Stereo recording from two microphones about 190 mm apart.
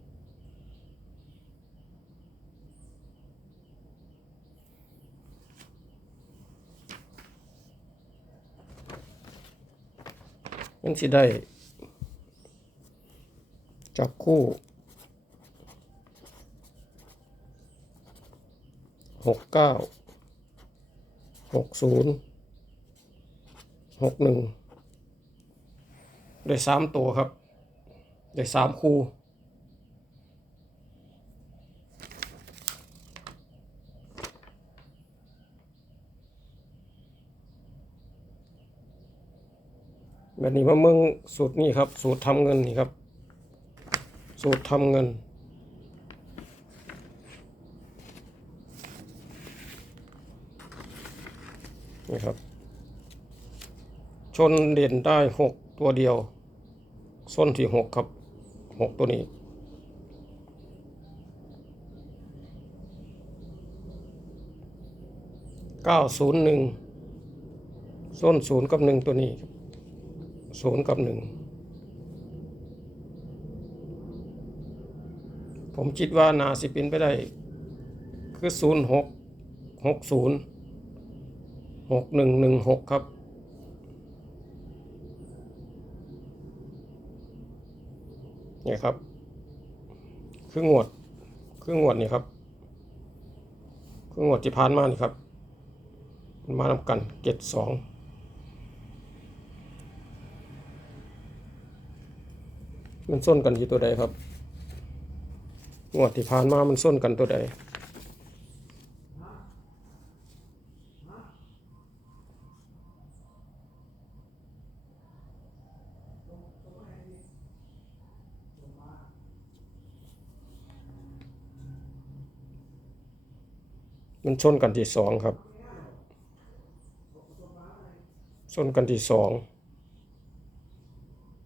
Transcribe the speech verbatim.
มันสิได้จับคู่หกเก้าหกศูนย์หกหนึ่งได้สามตัวครับได้สามคู่แบบนี้มาเมืองสูตรนี้ครับสูตรทำเงินนี่ครับสูตรทำเงินนี่ครับชนเด่นได้หกตัวเดียวส้นที่หกครับหกตัวนี้เก้าศูนย์หนึ่งส้นศูนย์กับหนึ่งตัวนี้ศูนย์กับหนึ่งผมคิดว่าน่าสิเป็นไปได้คือศูนย์หกหกศูนย์หกหนึ่งหนึ่งหกครับนี่ครับคืองวดคืองวดนี่ครับคืองวดที่ผ่านมานี่ครับมันมานำกันเจ็ดสองมันส้นกันอยู่ตัวใดครับงวดที่ผ่านมามันส้นกันตัวใดมันส้นกันที่สองครับส้นกันที่สอง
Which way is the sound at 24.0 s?
20° left (ahead or behind).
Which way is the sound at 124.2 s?
5° left (ahead or behind).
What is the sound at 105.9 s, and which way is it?
Speech, 10° left (ahead or behind).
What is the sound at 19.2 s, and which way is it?
Speech, 20° left (ahead or behind).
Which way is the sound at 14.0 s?
20° left (ahead or behind).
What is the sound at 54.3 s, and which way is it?
Speech, 5° left (ahead or behind).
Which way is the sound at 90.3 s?
Centre (ahead or behind).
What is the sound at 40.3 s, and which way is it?
Speech, 10° left (ahead or behind).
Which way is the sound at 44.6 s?
5° left (ahead or behind).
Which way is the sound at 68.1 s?
5° left (ahead or behind).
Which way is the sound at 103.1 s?
15° left (ahead or behind).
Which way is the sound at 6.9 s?
45° right (ahead or behind).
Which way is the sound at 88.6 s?
Centre (ahead or behind).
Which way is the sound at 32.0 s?
50° right (ahead or behind).